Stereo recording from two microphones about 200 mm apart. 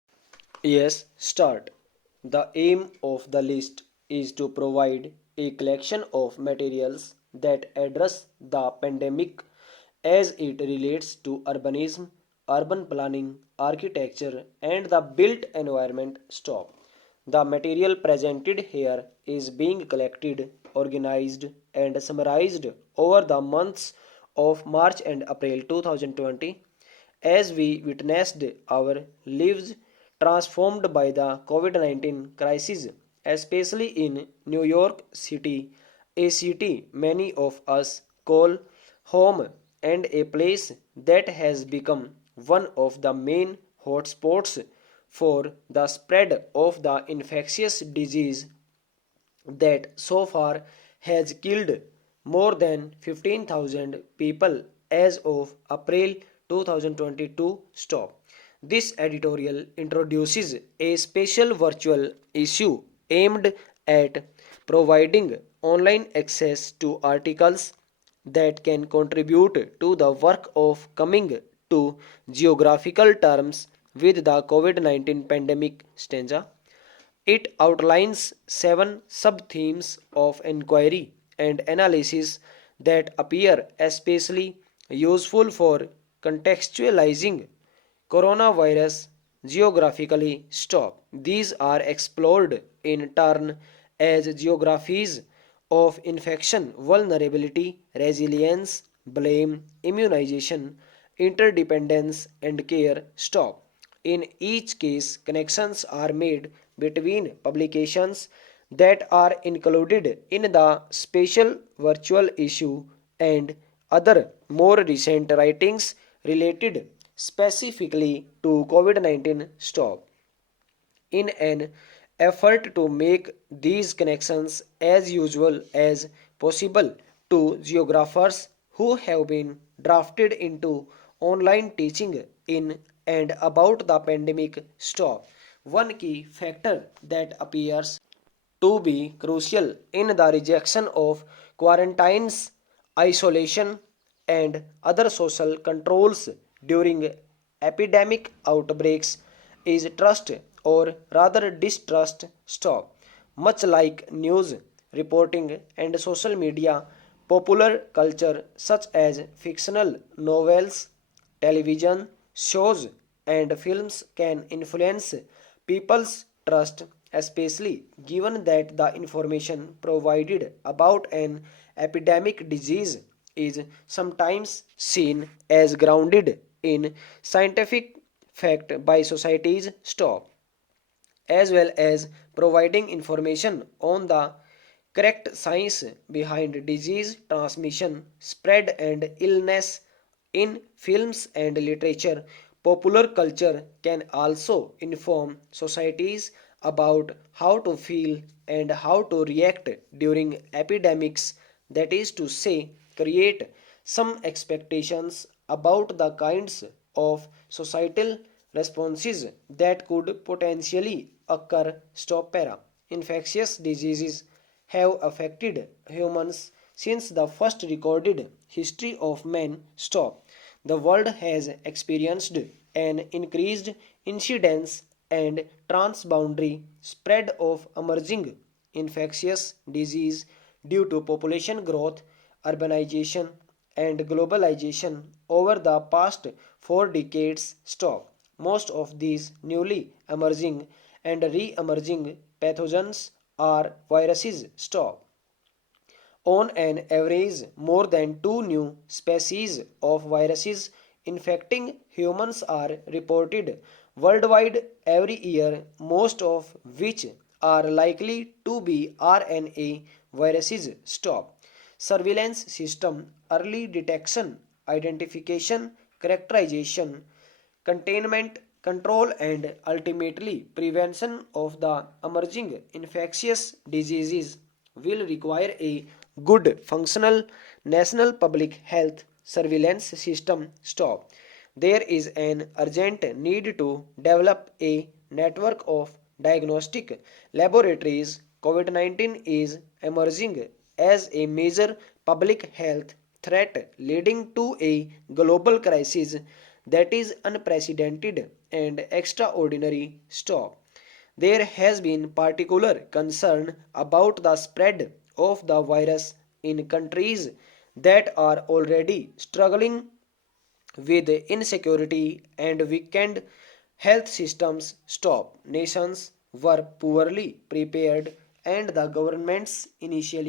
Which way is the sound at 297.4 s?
45° left (ahead or behind).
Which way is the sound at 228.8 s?
45° left (ahead or behind).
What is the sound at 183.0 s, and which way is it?
Speech, 55° left (ahead or behind).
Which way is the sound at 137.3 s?
30° left (ahead or behind).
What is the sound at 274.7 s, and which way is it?
Speech, 30° left (ahead or behind).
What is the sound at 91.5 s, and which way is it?
Speech, 50° left (ahead or behind).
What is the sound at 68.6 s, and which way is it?
Speech, 60° left (ahead or behind).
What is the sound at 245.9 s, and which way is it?
Speech, 40° left (ahead or behind).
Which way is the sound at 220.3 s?
45° left (ahead or behind).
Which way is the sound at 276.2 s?
45° left (ahead or behind).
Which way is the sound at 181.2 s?
55° left (ahead or behind).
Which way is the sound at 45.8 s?
45° left (ahead or behind).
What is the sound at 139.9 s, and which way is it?
Speech, 50° left (ahead or behind).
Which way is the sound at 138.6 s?
30° left (ahead or behind).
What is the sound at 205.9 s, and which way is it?
Speech, 40° left (ahead or behind).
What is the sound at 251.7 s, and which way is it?
Speech, 40° left (ahead or behind).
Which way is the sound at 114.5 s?
50° left (ahead or behind).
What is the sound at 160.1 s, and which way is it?
Speech, 40° left (ahead or behind).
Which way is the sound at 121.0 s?
50° left (ahead or behind).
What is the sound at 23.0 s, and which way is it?
Speech, 35° left (ahead or behind).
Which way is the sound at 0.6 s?
55° left (ahead or behind).